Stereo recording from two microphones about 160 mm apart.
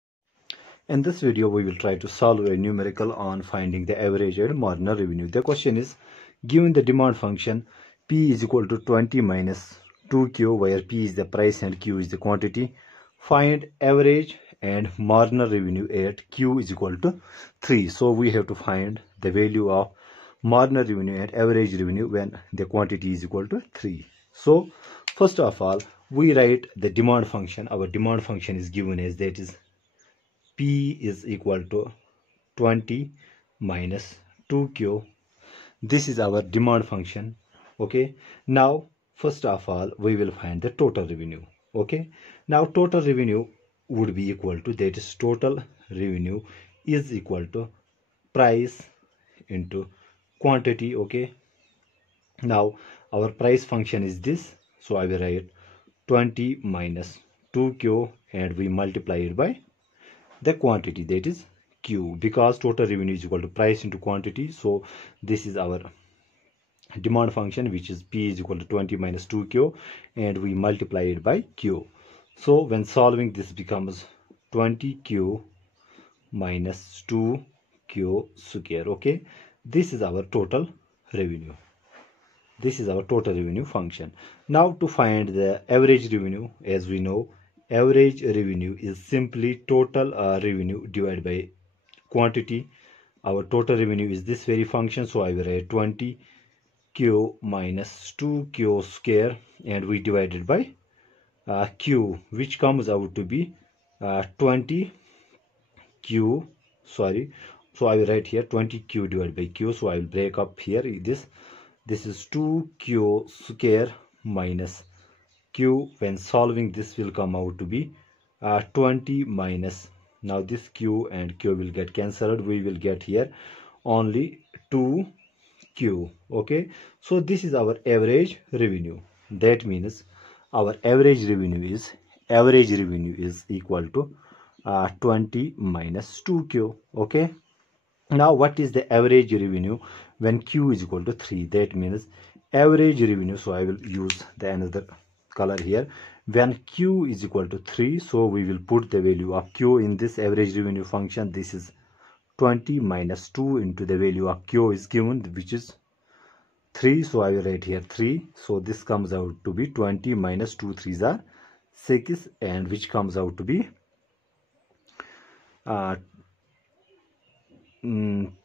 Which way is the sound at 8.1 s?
25° left (ahead or behind).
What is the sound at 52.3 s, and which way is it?
Speech, 45° left (ahead or behind).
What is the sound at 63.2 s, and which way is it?
Speech, 45° left (ahead or behind).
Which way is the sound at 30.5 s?
50° left (ahead or behind).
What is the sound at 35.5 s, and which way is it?
Speech, 35° left (ahead or behind).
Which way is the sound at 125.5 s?
40° left (ahead or behind).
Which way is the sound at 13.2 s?
35° left (ahead or behind).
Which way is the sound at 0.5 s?
30° left (ahead or behind).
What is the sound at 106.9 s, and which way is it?
Speech, 40° left (ahead or behind).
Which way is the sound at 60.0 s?
40° left (ahead or behind).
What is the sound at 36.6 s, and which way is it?
Speech, 40° left (ahead or behind).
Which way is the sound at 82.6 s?
35° left (ahead or behind).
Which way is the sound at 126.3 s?
40° left (ahead or behind).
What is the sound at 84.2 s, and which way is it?
Speech, 35° left (ahead or behind).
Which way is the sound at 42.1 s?
45° left (ahead or behind).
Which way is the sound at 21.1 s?
25° left (ahead or behind).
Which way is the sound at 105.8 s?
40° left (ahead or behind).